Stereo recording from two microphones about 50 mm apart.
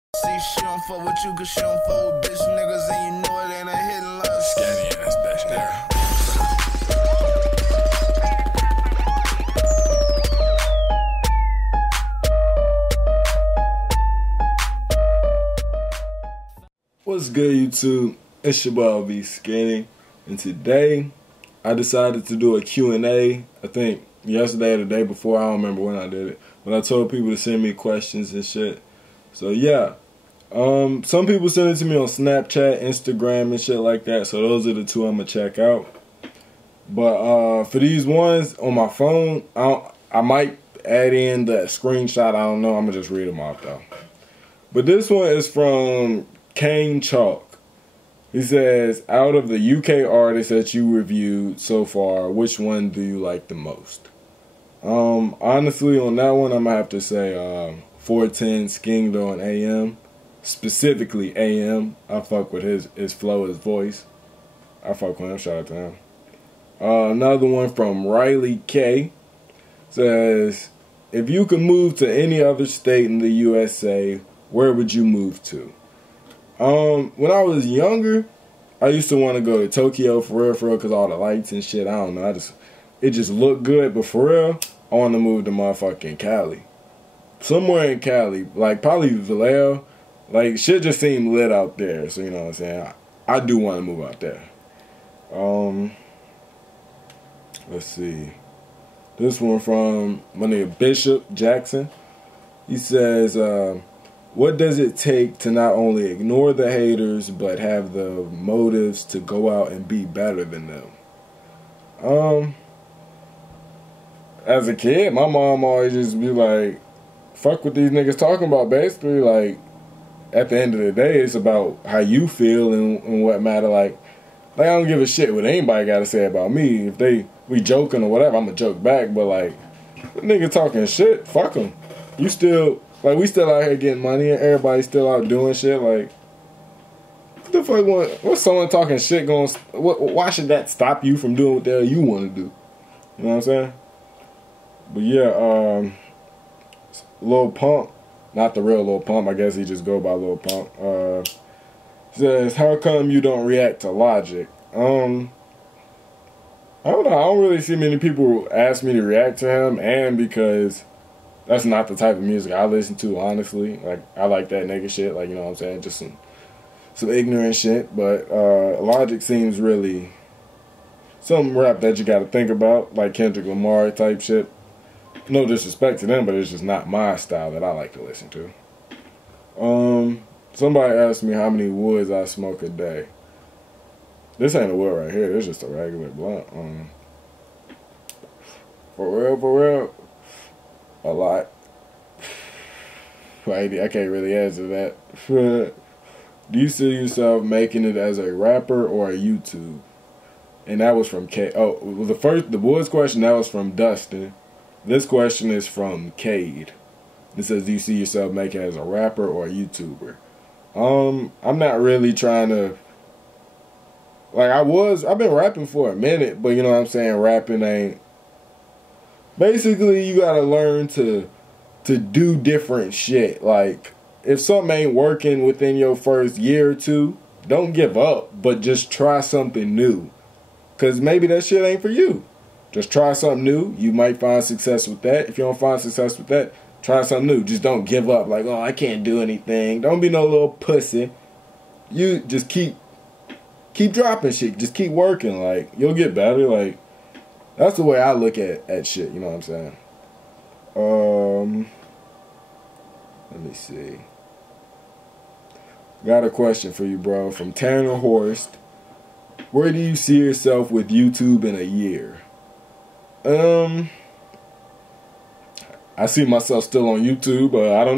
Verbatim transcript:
See, she don't fuck with you cause she don't fuck with bitch niggas, and you know it ain't a hidden love. Scanny ass bitch there. What's good, YouTube? It's your boy B Skinny, and today I decided to do a Q and A. I think yesterday or the day before, I don't remember when I did it, but I told people to send me questions and shit. So yeah, um, some people send it to me on Snapchat, Instagram, and shit like that. So those are the two I'm gonna check out. But uh, for these ones on my phone, I don't, I might add in the screenshot. I don't know. I'm gonna just read them off though. But this one is from Kane Chalk. He says, out of the U K artists that you reviewed so far, which one do you like the most? Um, honestly, on that one, I'm going to have to say um, four ten Skingdo and A M. Specifically A M. I fuck with his, his flow, his voice. I fuck with him. Shout out to him. Uh, another one from Riley K. Says, if you could move to any other state in the U S A, where would you move to? Um, when I was younger, I used to want to go to Tokyo for real, for real, because all the lights and shit, I don't know, I just, it just looked good, but for real, I want to move to motherfucking Cali. Somewhere in Cali, like probably Vallejo, like shit just seemed lit out there, so you know what I'm saying, I, I do want to move out there. Um, let's see, this one from my nigga Bishop Jackson. He says, uh, what does it take to not only ignore the haters, but have the motives to go out and be better than them? Um, as a kid, my mom always just be like, fuck what these niggas talking about, basically. Like, at the end of the day, it's about how you feel and, and what matter. Like, like, I don't give a shit what anybody got to say about me. If they, we joking or whatever, I'm going to joke back. But, like, the nigga talking shit, fuck them. You still... Like, we still out here getting money and everybody's still out doing shit. Like, what the fuck, what, what's someone talking shit going, what, why should that stop you from doing what the hell you want to do? You know what I'm saying? But yeah, um, Lil Pump, not the real Lil Pump, I guess he just go by Lil Pump, uh, says, how come you don't react to Logic? Um, I don't know, I don't really see many people ask me to react to him, and because that's not the type of music I listen to, honestly. Like, I like that nigga shit, like, you know what I'm saying? Just some some ignorant shit. But uh, Logic seems really some rap that you gotta think about, like Kendrick Lamar type shit. No disrespect to them, but it's just not my style that I like to listen to. Um, somebody asked me how many woods I smoke a day. This ain't a wood right here. This is just a regular blunt. Um, for real, for real. A lot. I can't really answer that. Do you see yourself making it as a rapper or a YouTube? And that was from K. Oh, well, the first, the boys question, that was from Dustin. This question is from Cade. It says, do you see yourself making it as a rapper or a YouTuber? Um, I'm not really trying to. Like, I was, I've been rapping for a minute, but you know what I'm saying? Rapping ain't. Basically, you gotta learn to to do different shit. Like, if something ain't working within your first year or two, don't give up, but just try something new. Because maybe that shit ain't for you. Just try something new. You might find success with that. If you don't find success with that, try something new. Just don't give up. Like, oh, I can't do anything. Don't be no little pussy. You just keep keep dropping shit. Just keep working. Like, you'll get better. Like, that's the way I look at, at shit, you know what I'm saying? Um, let me see. Got a question for you, bro, from Tanner Horst. Where do you see yourself with YouTube in a year? Um, I see myself still on YouTube. Uh, I don't know.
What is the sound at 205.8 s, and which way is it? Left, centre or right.
Speech, right.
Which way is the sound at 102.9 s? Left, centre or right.
Left.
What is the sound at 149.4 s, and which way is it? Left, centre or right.
Speech, right.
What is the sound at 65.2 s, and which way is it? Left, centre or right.
Speech, left.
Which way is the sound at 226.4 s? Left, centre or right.
Left.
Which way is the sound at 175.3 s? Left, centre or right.
Left.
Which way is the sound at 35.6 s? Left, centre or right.
Centre.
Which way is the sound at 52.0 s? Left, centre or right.
Centre.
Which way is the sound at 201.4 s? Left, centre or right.
Centre.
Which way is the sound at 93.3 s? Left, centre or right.
Left.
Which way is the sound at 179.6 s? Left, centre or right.
Centre.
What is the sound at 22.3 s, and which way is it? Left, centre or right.
Speech, left.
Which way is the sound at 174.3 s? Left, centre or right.
Centre.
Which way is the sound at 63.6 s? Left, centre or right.
Centre.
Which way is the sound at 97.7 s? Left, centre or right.
Left.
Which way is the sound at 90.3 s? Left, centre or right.
Right.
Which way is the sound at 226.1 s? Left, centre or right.
Centre.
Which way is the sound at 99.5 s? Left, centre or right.
Left.